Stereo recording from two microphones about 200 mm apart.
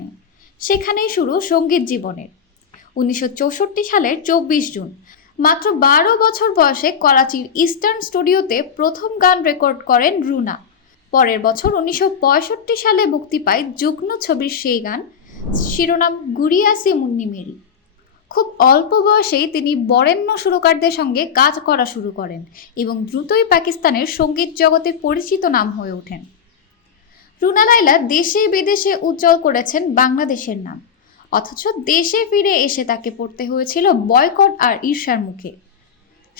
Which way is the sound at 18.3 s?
45° left (ahead or behind).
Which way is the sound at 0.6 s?
45° left (ahead or behind).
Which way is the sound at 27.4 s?
45° left (ahead or behind).